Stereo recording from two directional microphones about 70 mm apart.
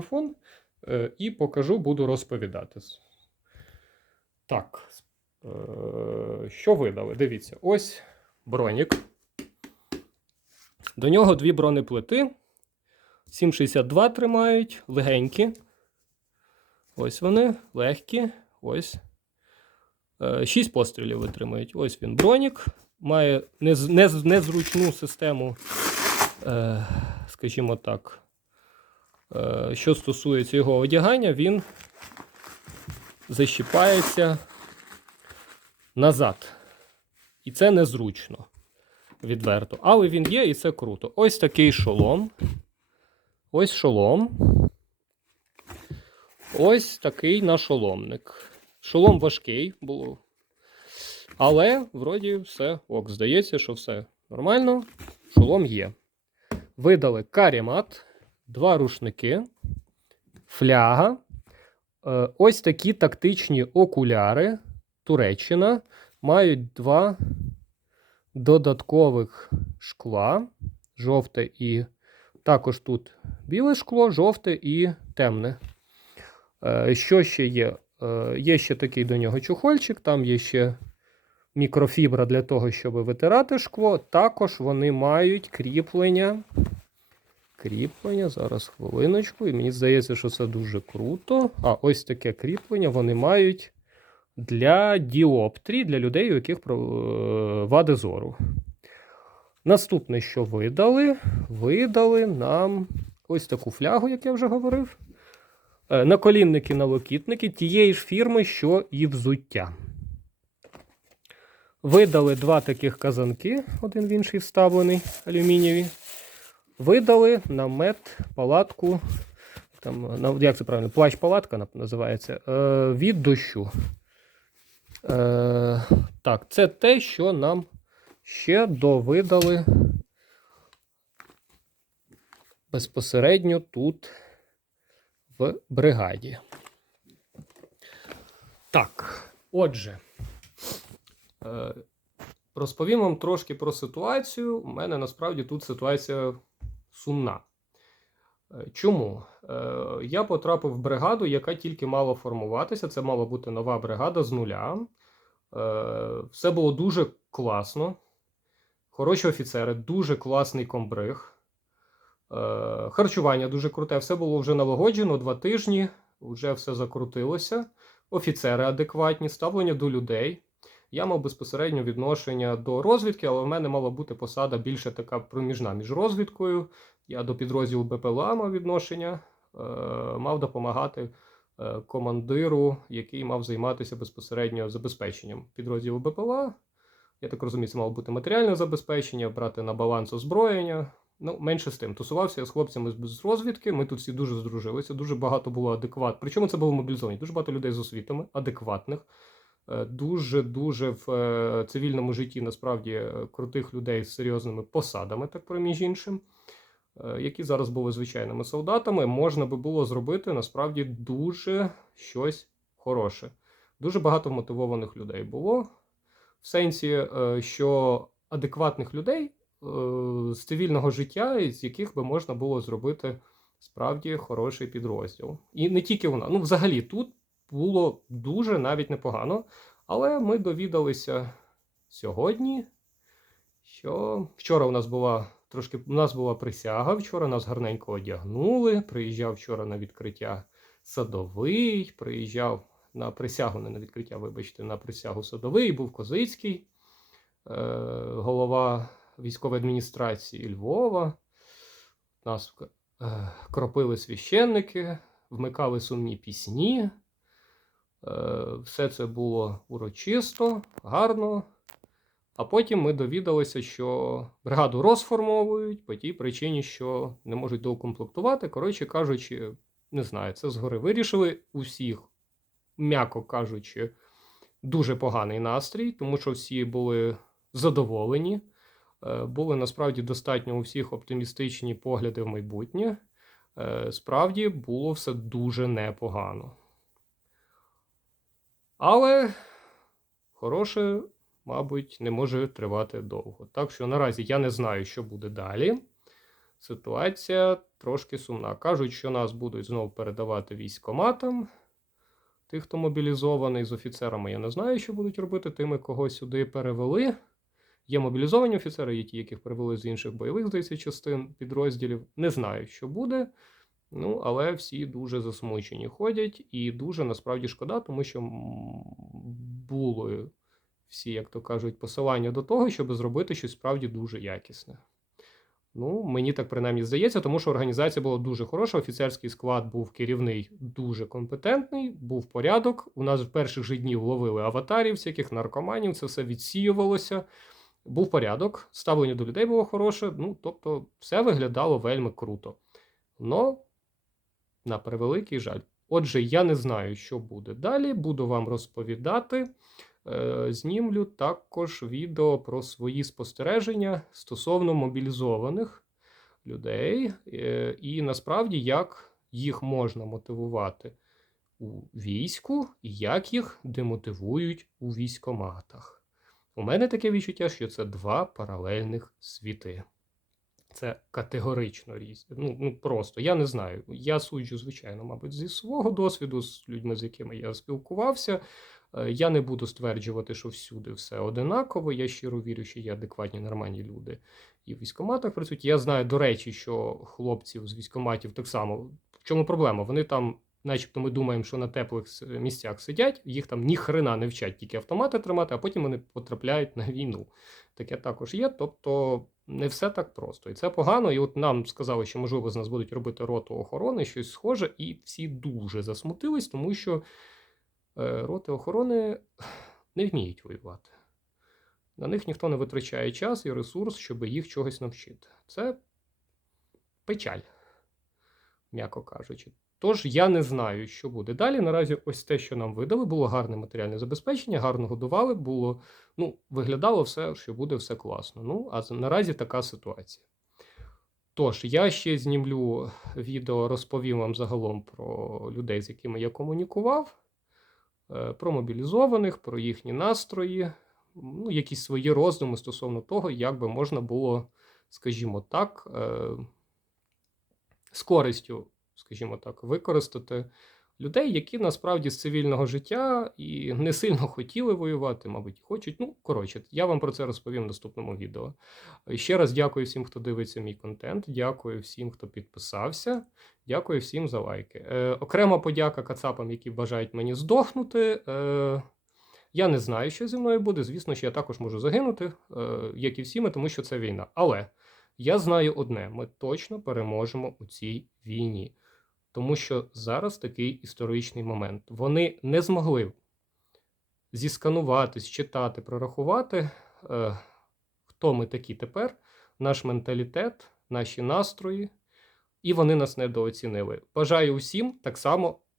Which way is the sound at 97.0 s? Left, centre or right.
Centre.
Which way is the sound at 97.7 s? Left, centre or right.
Right.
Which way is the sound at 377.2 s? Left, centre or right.
Centre.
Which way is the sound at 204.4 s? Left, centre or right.
Left.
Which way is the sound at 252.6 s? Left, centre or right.
Left.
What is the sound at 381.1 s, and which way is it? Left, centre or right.
Speech, centre.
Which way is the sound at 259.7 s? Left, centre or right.
Left.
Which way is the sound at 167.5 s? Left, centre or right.
Left.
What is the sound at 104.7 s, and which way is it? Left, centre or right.
Speech, right.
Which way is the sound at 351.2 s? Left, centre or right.
Centre.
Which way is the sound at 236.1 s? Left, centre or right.
Left.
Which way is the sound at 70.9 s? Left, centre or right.
Right.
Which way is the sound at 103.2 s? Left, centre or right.
Right.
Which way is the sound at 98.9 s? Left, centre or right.
Right.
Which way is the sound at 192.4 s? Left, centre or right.
Left.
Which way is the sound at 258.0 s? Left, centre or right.
Left.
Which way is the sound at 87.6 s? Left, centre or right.
Right.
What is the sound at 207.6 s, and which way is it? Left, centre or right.
Speech, left.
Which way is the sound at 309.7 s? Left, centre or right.
Centre.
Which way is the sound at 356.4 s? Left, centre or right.
Centre.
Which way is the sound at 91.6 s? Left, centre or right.
Right.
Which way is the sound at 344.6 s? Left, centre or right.
Centre.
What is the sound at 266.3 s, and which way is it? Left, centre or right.
Speech, centre.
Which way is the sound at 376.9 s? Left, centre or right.
Centre.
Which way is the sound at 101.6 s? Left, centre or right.
Right.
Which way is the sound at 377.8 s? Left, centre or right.
Centre.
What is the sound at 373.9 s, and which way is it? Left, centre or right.
Speech, centre.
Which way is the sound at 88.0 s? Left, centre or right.
Right.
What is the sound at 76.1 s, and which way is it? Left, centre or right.
Speech, right.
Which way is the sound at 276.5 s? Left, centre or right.
Centre.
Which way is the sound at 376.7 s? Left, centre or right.
Centre.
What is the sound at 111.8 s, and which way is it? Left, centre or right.
Speech, right.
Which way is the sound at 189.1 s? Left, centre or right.
Left.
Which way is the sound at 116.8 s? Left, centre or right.
Right.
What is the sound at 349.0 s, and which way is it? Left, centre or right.
Speech, centre.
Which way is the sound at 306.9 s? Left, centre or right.
Centre.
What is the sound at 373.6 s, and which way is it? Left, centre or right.
Speech, centre.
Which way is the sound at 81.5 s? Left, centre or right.
Right.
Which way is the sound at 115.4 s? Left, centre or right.
Right.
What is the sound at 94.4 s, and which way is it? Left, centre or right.
Speech, right.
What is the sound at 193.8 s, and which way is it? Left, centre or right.
Speech, centre.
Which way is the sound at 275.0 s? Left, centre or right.
Centre.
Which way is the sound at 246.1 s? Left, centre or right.
Left.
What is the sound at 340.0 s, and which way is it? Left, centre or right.
Speech, centre.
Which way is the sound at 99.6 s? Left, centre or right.
Right.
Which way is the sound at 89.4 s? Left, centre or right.
Right.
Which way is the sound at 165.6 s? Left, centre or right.
Left.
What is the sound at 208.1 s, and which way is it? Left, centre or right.
Speech, left.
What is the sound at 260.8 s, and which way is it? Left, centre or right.
Speech, centre.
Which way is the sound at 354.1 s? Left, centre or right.
Centre.